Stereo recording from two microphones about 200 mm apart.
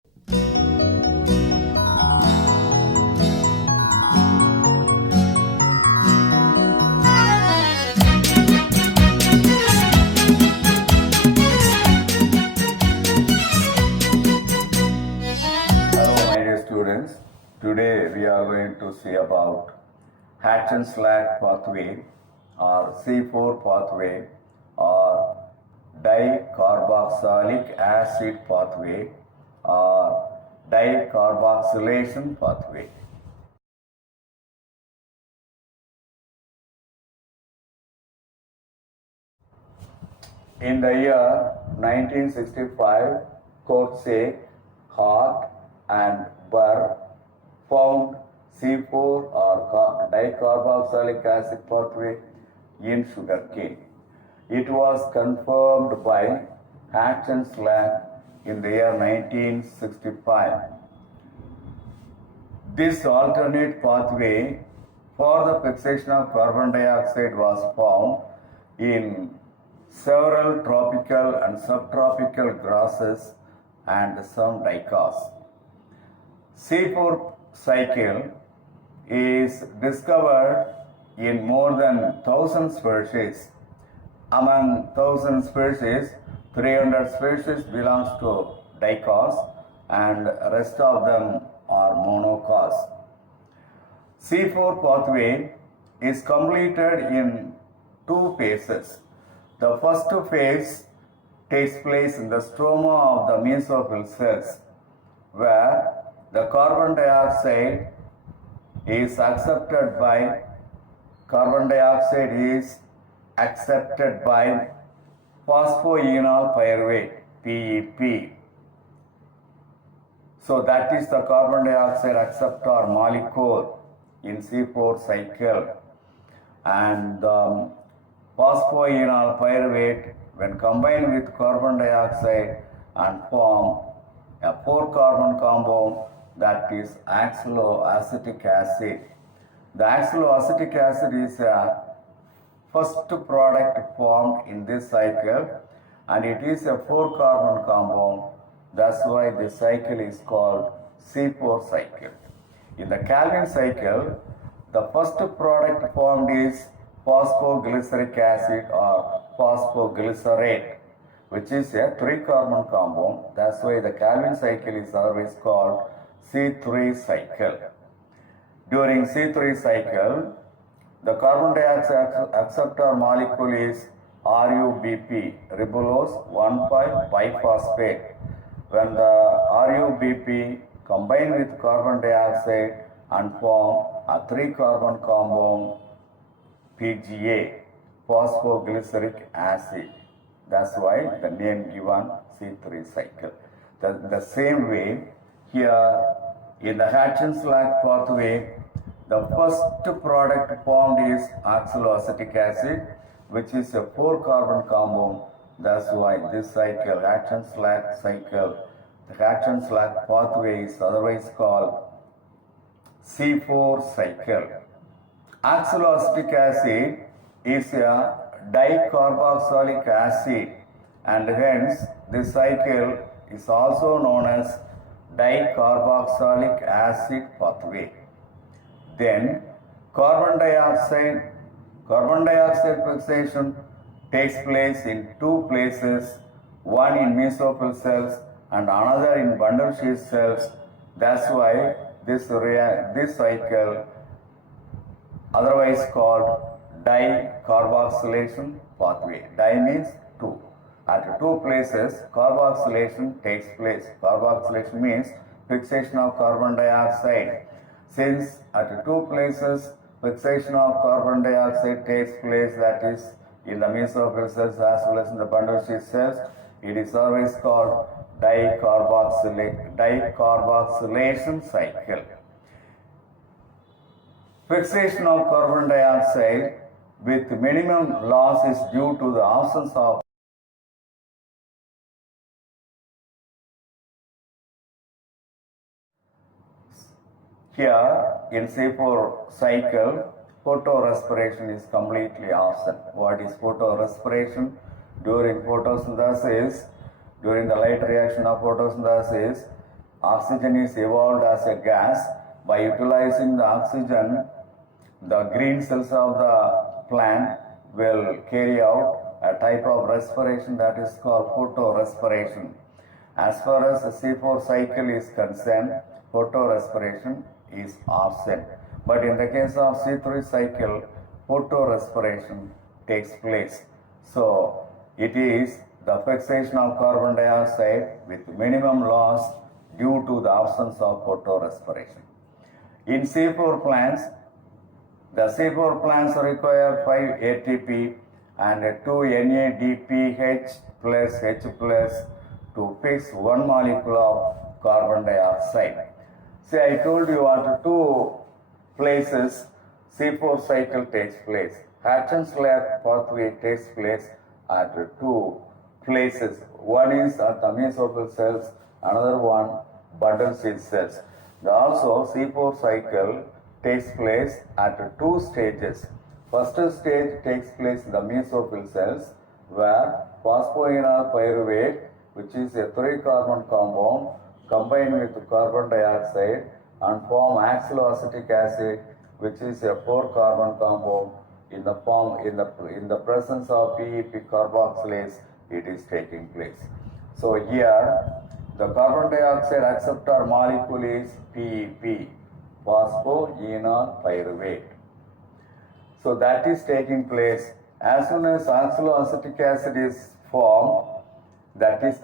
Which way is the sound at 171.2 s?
50° right (ahead or behind).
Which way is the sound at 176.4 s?
50° right (ahead or behind).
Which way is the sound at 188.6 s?
45° right (ahead or behind).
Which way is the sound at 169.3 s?
45° right (ahead or behind).